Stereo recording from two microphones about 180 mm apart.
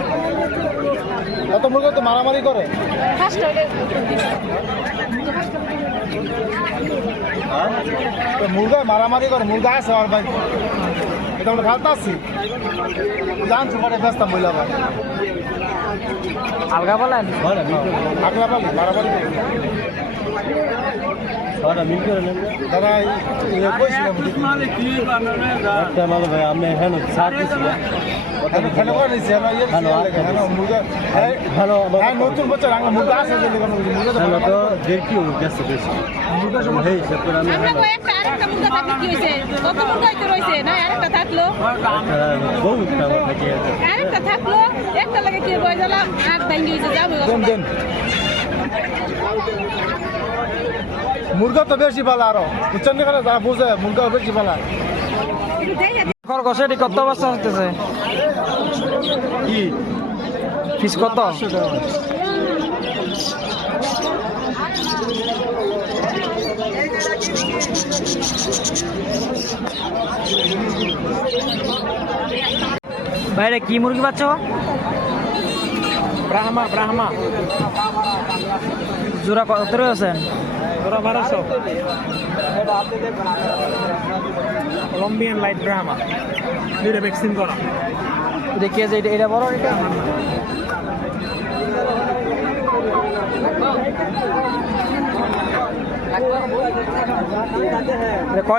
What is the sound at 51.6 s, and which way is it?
A man's voice, 20° left (ahead or behind).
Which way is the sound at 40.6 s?
65° right (ahead or behind).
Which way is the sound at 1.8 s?
30° left (ahead or behind).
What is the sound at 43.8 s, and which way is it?
Speech, 65° right (ahead or behind).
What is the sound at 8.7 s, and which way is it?
A man's voice, 35° left (ahead or behind).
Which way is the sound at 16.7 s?
15° left (ahead or behind).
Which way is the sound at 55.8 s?
80° right.